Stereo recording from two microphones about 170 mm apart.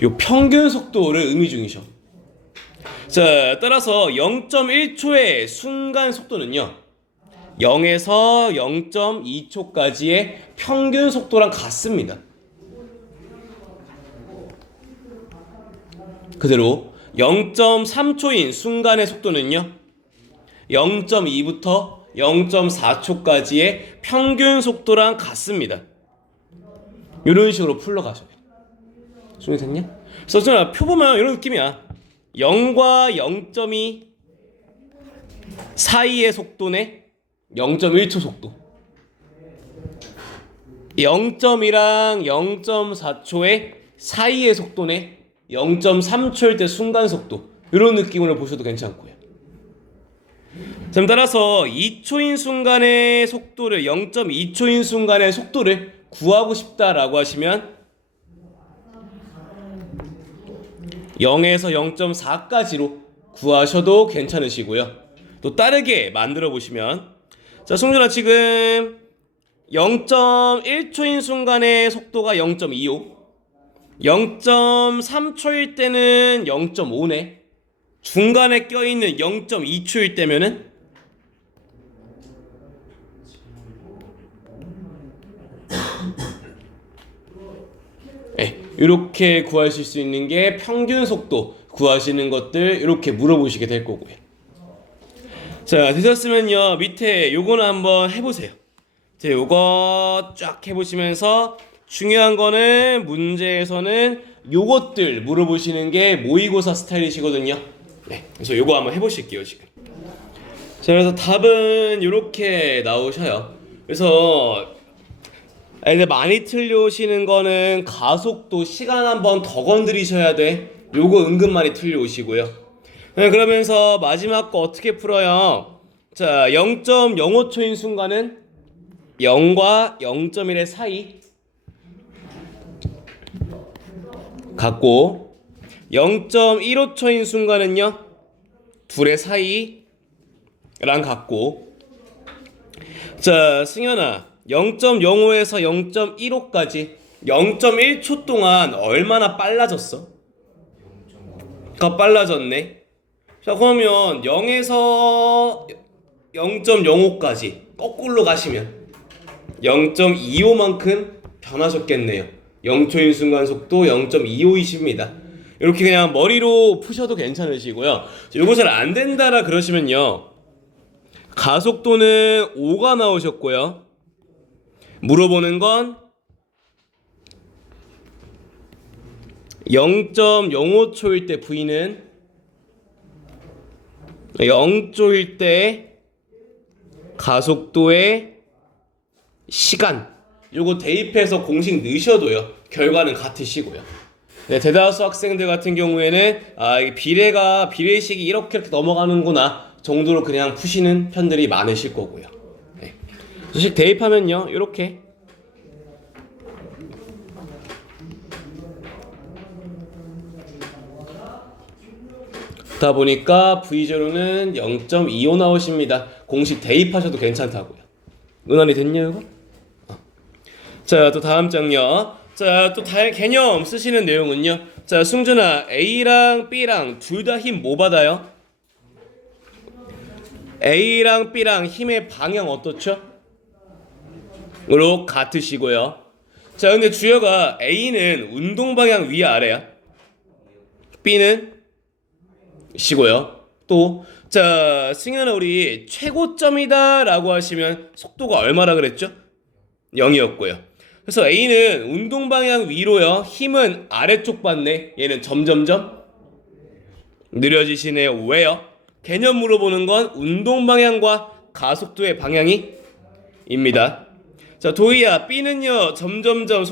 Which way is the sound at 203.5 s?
35° left (ahead or behind).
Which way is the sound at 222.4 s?
50° left (ahead or behind).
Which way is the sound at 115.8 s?
45° left (ahead or behind).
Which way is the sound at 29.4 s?
35° left (ahead or behind).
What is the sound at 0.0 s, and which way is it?
Speech, 35° left (ahead or behind).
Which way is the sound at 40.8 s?
40° left (ahead or behind).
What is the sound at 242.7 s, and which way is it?
Speech, 40° left (ahead or behind).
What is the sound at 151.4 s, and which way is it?
A man's voice, 45° left (ahead or behind).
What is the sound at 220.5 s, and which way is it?
Speech, 40° left (ahead or behind).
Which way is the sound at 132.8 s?
40° left (ahead or behind).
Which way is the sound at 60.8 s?
40° left (ahead or behind).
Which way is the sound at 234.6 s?
45° left (ahead or behind).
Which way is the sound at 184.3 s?
40° left (ahead or behind).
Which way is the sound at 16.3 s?
35° left (ahead or behind).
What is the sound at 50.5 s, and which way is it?
A man's voice, 40° left (ahead or behind).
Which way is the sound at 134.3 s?
40° left (ahead or behind).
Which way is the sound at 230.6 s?
45° left (ahead or behind).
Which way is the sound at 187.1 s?
40° left (ahead or behind).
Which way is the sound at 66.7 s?
40° left (ahead or behind).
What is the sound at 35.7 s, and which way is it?
A man's voice, 40° left (ahead or behind).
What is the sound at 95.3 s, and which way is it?
Speech, 40° left (ahead or behind).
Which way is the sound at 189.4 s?
40° left (ahead or behind).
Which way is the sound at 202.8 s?
45° left (ahead or behind).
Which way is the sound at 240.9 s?
45° left (ahead or behind).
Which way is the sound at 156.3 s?
50° left (ahead or behind).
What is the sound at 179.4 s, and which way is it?
A man's voice, 45° left (ahead or behind).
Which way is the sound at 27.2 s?
35° left (ahead or behind).